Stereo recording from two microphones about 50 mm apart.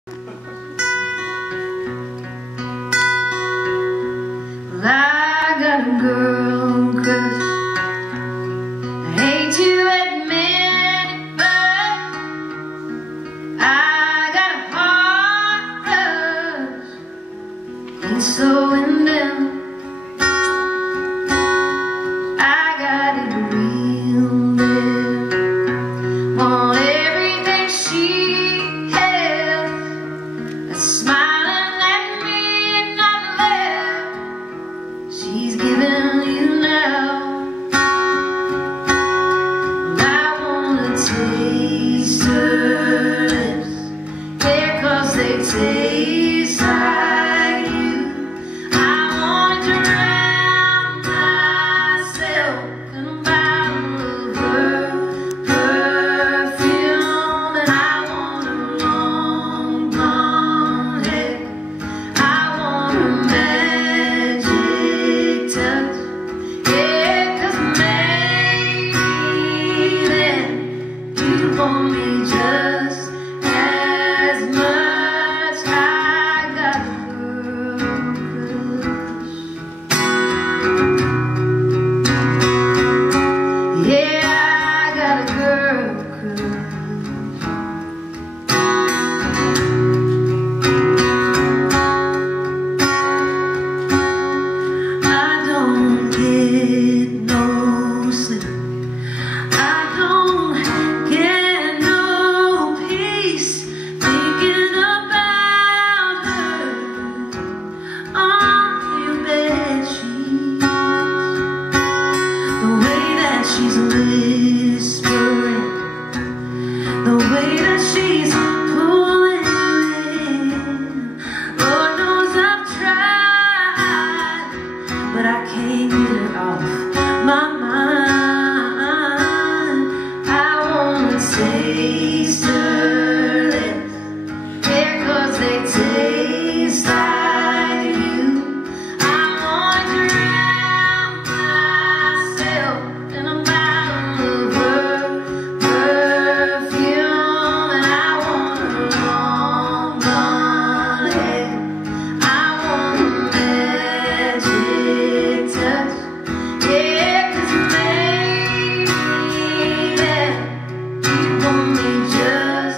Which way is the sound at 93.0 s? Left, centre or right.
Right.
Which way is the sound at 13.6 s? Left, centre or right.
Right.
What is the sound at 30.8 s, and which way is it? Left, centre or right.
Music, right.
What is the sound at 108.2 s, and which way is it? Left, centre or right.
Music, right.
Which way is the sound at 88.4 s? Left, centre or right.
Right.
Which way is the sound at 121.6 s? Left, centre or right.
Right.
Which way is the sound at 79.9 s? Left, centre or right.
Right.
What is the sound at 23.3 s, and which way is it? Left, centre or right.
Music, right.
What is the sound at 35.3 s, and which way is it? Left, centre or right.
Music, right.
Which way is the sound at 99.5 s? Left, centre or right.
Right.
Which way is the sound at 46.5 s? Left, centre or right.
Right.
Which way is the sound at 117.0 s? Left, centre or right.
Right.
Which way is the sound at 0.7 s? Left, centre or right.
Centre.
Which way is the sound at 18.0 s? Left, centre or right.
Right.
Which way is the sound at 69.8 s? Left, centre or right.
Right.